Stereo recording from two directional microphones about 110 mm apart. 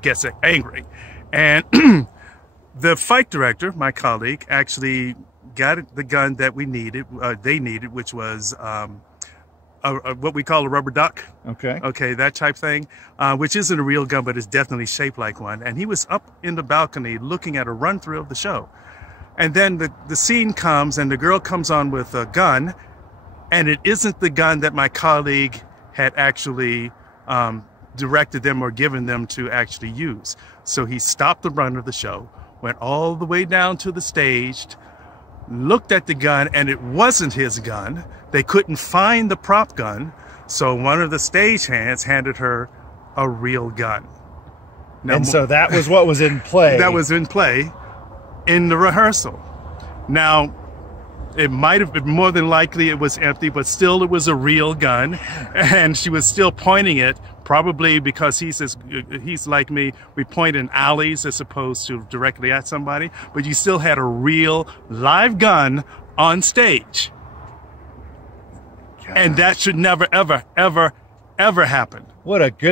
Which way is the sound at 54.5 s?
50° right (ahead or behind).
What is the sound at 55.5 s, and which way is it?
Speech, 50° right (ahead or behind).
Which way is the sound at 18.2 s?
30° right (ahead or behind).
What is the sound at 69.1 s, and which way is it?
Speech, 45° right (ahead or behind).